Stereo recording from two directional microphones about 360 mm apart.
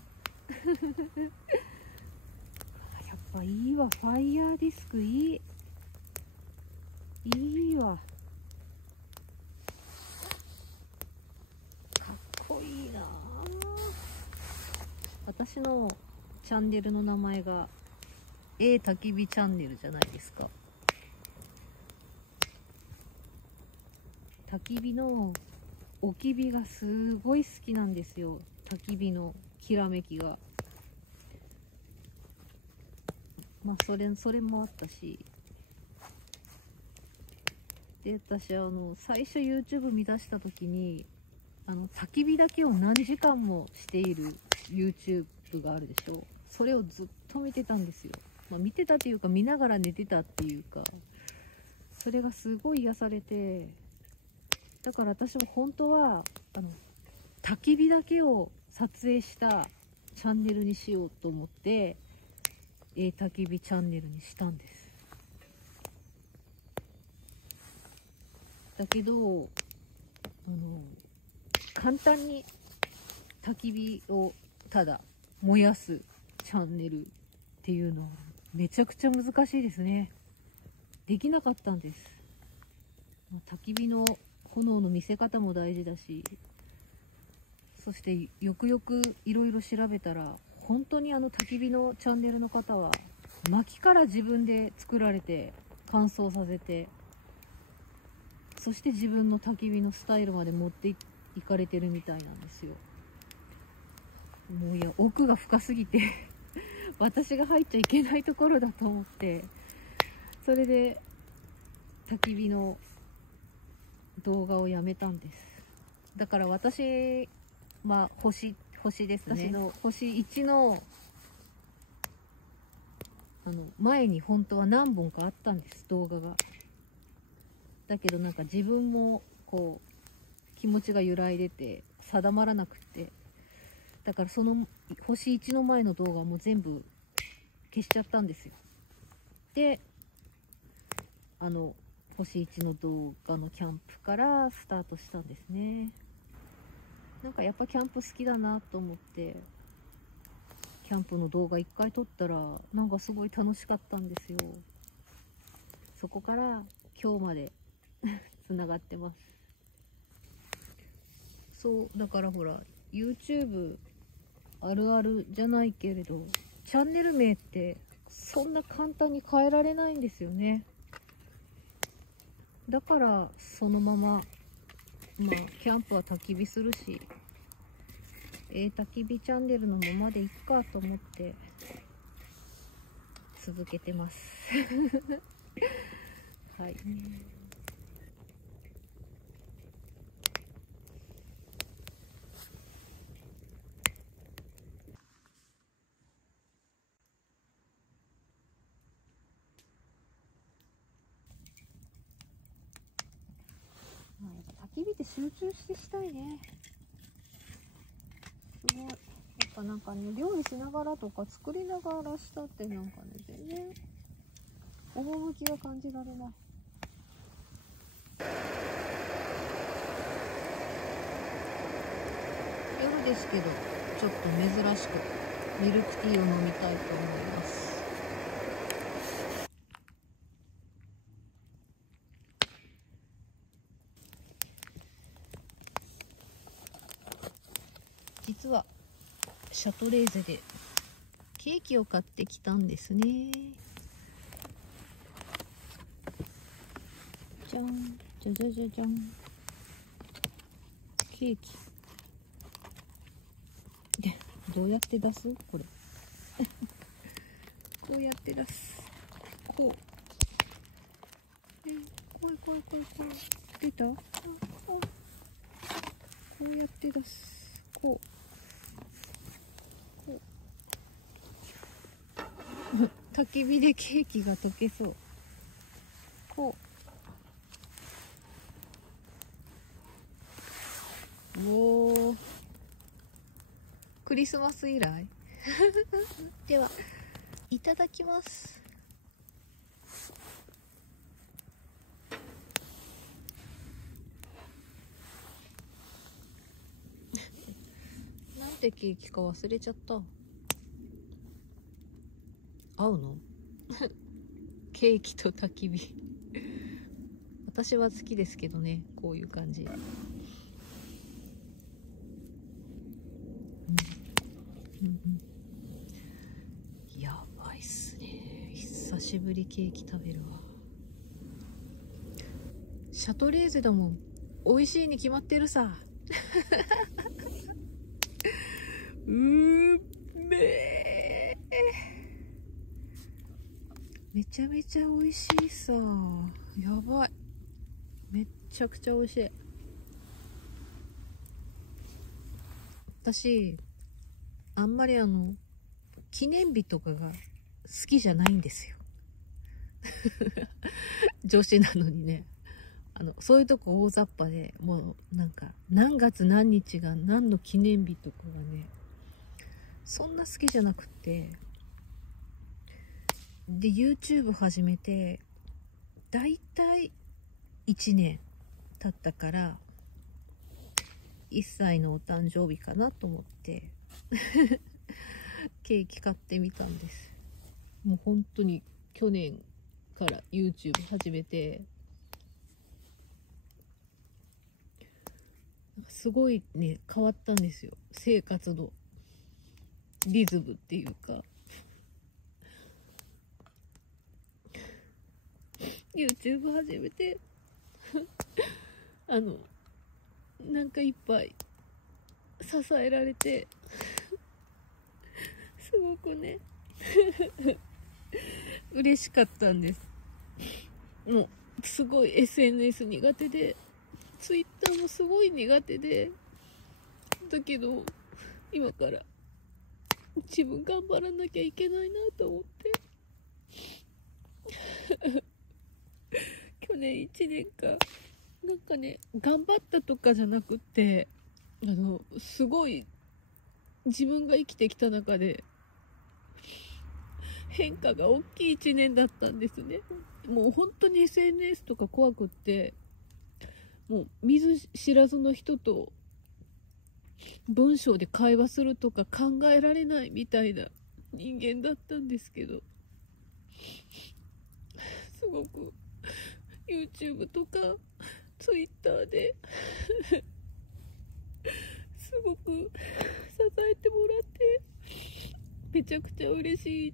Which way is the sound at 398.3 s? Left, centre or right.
Centre.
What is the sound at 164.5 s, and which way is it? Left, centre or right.
Speech, left.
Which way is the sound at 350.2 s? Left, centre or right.
Left.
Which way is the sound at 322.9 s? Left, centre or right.
Centre.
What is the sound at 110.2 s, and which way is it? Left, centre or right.
Speech, left.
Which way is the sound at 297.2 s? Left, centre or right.
Centre.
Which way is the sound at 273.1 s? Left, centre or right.
Left.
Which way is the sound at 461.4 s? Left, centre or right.
Centre.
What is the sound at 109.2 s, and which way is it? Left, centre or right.
Squish, left.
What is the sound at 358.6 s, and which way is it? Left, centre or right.
Squish, left.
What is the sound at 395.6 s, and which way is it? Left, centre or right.
Speech, centre.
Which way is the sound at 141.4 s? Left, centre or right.
Left.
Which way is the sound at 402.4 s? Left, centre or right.
Left.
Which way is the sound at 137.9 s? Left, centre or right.
Left.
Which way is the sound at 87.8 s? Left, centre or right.
Left.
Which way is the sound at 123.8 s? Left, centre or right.
Left.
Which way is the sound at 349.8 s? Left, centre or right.
Left.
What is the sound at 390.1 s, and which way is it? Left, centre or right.
Speech, left.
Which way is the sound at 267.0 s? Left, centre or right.
Left.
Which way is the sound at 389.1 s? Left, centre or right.
Centre.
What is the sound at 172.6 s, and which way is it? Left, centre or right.
Speech, left.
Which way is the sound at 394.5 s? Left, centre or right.
Centre.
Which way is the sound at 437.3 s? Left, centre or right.
Centre.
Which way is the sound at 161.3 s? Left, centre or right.
Left.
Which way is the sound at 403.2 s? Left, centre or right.
Centre.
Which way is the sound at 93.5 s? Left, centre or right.
Left.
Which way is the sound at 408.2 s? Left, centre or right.
Centre.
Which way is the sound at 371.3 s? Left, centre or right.
Left.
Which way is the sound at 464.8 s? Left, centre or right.
Centre.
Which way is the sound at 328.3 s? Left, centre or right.
Left.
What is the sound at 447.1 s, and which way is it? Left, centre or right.
Speech, centre.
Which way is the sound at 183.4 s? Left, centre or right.
Left.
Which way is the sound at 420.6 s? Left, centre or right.
Centre.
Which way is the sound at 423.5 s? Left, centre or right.
Centre.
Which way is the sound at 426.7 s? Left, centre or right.
Centre.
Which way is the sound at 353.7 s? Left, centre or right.
Left.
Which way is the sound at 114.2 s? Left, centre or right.
Left.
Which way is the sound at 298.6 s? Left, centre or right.
Centre.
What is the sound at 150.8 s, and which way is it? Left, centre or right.
Speech, left.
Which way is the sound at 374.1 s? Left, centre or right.
Left.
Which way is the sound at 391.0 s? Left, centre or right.
Left.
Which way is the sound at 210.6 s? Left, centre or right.
Centre.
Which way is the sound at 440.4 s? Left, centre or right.
Left.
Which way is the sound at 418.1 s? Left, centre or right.
Centre.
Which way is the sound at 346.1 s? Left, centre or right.
Left.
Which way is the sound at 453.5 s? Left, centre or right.
Centre.